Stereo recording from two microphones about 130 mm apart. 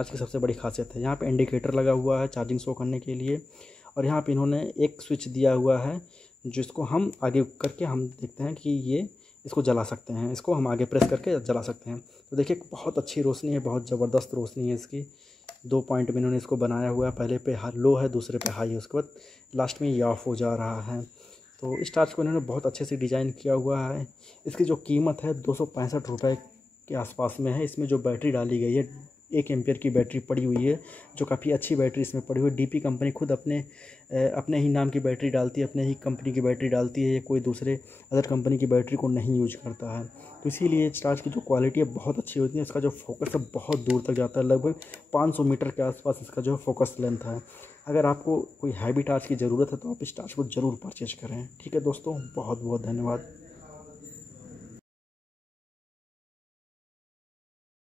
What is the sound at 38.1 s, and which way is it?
Speech, 25° left (ahead or behind).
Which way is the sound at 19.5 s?
5° left (ahead or behind).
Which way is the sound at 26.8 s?
20° left (ahead or behind).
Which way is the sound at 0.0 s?
5° left (ahead or behind).